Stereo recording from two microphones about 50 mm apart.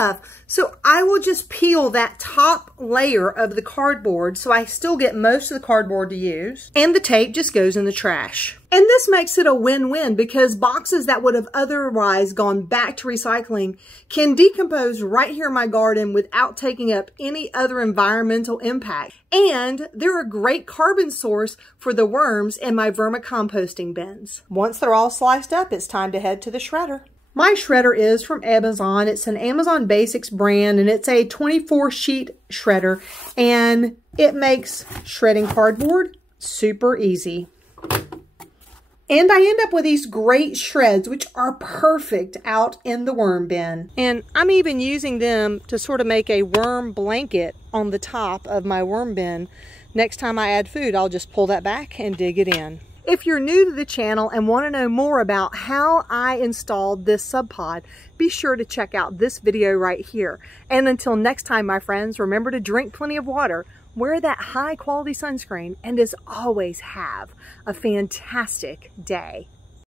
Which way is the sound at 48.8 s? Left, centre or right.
Right.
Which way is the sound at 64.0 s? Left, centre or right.
Right.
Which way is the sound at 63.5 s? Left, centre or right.
Centre.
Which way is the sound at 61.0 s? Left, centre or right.
Right.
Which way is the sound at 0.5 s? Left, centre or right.
Left.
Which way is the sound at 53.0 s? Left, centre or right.
Left.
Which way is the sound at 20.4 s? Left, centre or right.
Centre.